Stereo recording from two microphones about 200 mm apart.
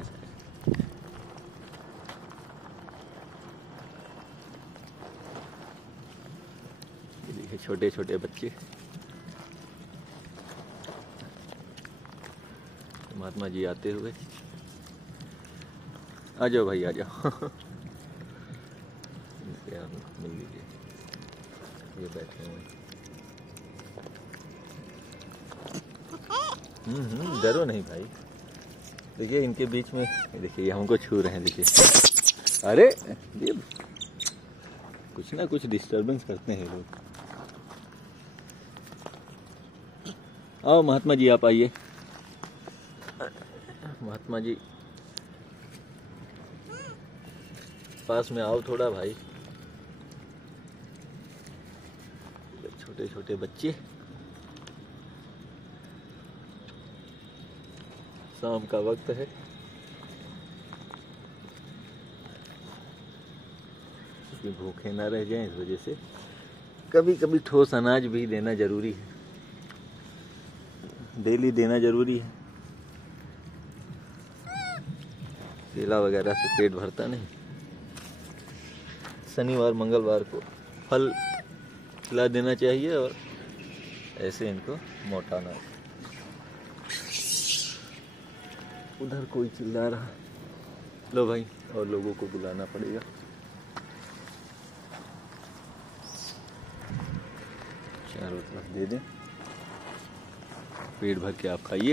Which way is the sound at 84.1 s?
Centre (ahead or behind).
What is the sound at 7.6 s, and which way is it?
Speech, 5° right (ahead or behind).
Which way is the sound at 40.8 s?
30° left (ahead or behind).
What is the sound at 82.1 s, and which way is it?
Speech, centre (ahead or behind).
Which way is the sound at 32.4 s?
55° right (ahead or behind).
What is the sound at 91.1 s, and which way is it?
Speech, 5° left (ahead or behind).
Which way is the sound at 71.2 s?
15° left (ahead or behind).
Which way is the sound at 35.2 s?
30° left (ahead or behind).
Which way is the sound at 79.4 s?
Centre (ahead or behind).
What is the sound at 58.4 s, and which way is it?
Speech, 10° right (ahead or behind).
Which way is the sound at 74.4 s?
55° left (ahead or behind).